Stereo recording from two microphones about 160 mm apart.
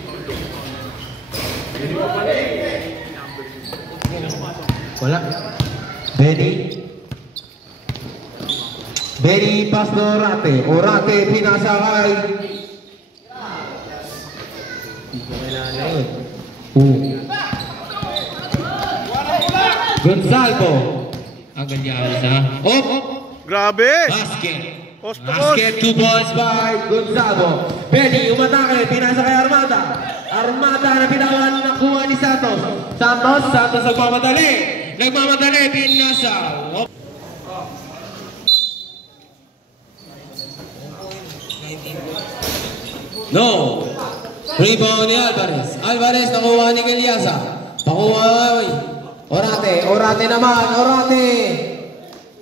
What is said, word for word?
Bola. Benny. Benny pass to Orate. Orate pinasa kay Gonzalo. Agad yan na. Oh! Grabe! Basket. Basket, two balls by Gonzalo. Benny, umatake. Pinasa kay Armada. Armada na pinawan nakuha ni Santos. Santos, Santos nagmamadali. Nagmamadali, pinasa. Oh. No. Rebound ni Alvarez. Alvarez nakuha ni Galiasa. Pakuha. Orate. Orate naman. Orate.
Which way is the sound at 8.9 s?
25° right (ahead or behind).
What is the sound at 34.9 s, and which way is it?
A man's voice, 60° left (ahead or behind).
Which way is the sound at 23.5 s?
15° left (ahead or behind).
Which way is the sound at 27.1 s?
25° right (ahead or behind).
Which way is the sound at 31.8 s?
30° right (ahead or behind).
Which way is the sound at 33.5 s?
40° left (ahead or behind).